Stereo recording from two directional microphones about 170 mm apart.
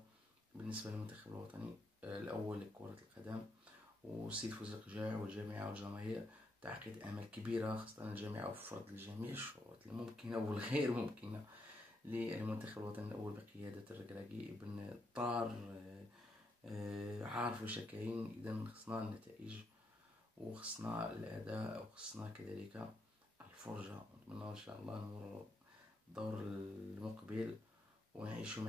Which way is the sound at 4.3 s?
5° right (ahead or behind).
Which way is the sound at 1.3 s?
15° right (ahead or behind).